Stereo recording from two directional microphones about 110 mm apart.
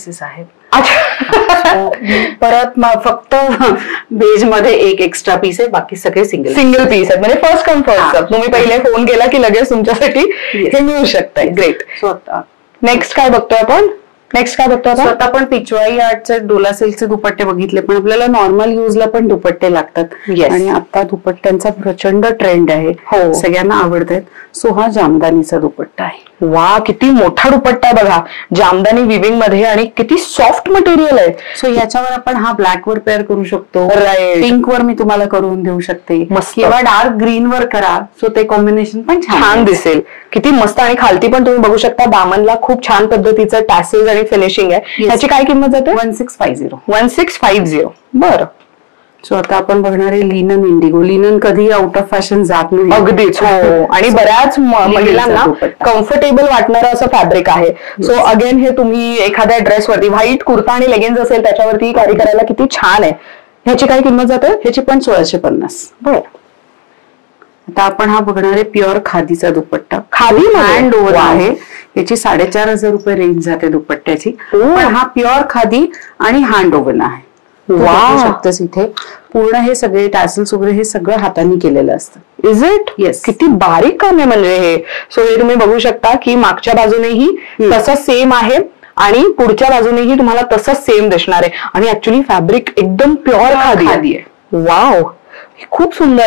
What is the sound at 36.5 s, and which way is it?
Speech, 20° left (ahead or behind).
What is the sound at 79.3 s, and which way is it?
Speech, 20° left (ahead or behind).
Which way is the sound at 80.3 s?
40° left (ahead or behind).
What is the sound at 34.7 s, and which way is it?
Speech, 25° left (ahead or behind).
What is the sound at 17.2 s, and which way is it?
A man's voice, 15° left (ahead or behind).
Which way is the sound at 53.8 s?
15° left (ahead or behind).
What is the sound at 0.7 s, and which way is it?
A man's voice, 20° left (ahead or behind).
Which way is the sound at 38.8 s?
15° left (ahead or behind).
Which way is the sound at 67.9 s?
20° left (ahead or behind).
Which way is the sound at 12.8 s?
15° left (ahead or behind).